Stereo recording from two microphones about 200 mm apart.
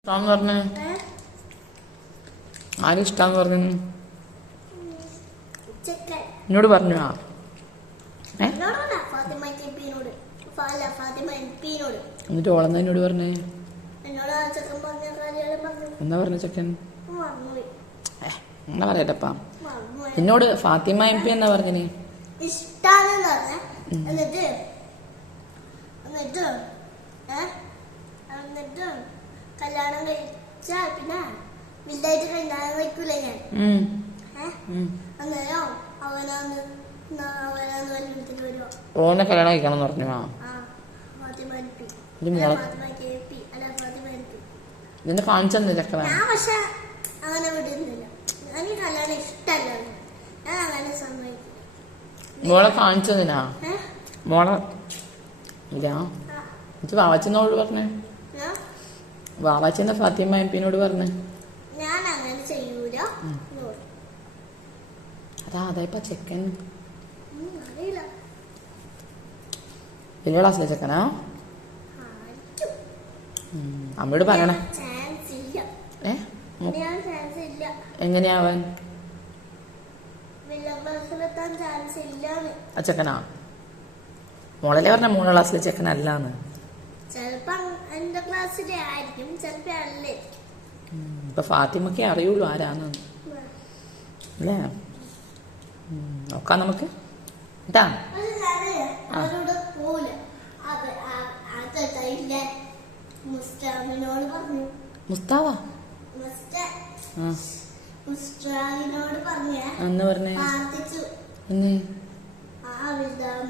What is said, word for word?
ഇഷ്ടം പറഞ്ഞ ആരും ഇഷ്ടം പറഞ്ഞു എന്നോട് പറഞ്ഞു എന്നിട്ട് ഓളെന്നാ എന്നോട് പറഞ്ഞേ എന്താ പറഞ്ഞ ചെക്കൻ എന്നാ പറയട്ടപ്പാ എന്നോട് ഫാത്തിമ എം പി എന്നാ പറഞ്ഞേ കല്യാണം കഴിച്ചാ പിന്നെ വലുതായിട്ട് കല്യാണം കഴിക്കൂല ഞാൻ അന്നേരം അവനാന്ന് അവനാന്ന് വല്യത്തിന് വരുവോ ഓനെ കല്യാണം കഴിക്കണം പറഞ്ഞു ഇതിന്റെ കാണിച്ചെന്ന് ചക്ക ഞാൻ പക്ഷെ അങ്ങനെ വിടുന്നില്ല എനിക്ക് കല്യാണം ഇഷ്ടല്ല ഞാൻ അങ്ങനെ സമ്മതിക്കില്ല മോളെ കാണിച്ചതിനാ മോളെ ഇല്ല ഇത് വാവച്ചെന്നോട് പറഞ്ഞേ വാവാച്ചെന്ന ഫാത്തിമ എം പിന്നോട് പറഞ്ഞു ഞാൻ അങ്ങനെ ചെയ്യൂല അതാ അതായിപ്പ ചെക്കൻ വലിയ ക്ലാസ്സിലെ ചെക്കനാ അമ്മയോട് പറയണേ ഏ എങ്ങനെയാവാൻ ആ ചെക്കനാ മോളല്ലേ പറഞ്ഞ മൂന്നാം ക്ലാസ്സിലെ ചെക്കനല്ലാന്ന് ഇപ്പൊ ഫാത്തിമക്കെ അറിയുള്ളൂ ആരാന്ന് അല്ലേ നോക്കാം നമുക്ക് കേട്ടാ മുസ്താവാ എന്ന് പറഞ്ഞേ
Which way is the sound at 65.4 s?
20° left (ahead or behind).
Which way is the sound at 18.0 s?
15° left (ahead or behind).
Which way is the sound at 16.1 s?
25° left (ahead or behind).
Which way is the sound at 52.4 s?
25° left (ahead or behind).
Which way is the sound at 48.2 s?
10° left (ahead or behind).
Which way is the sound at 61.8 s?
10° left (ahead or behind).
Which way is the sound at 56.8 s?
15° left (ahead or behind).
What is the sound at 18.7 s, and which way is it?
A woman's voice, 25° left (ahead or behind).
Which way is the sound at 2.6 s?
25° left (ahead or behind).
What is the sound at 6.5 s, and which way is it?
Speech, 15° left (ahead or behind).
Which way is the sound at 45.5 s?
15° left (ahead or behind).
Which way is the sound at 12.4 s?
25° left (ahead or behind).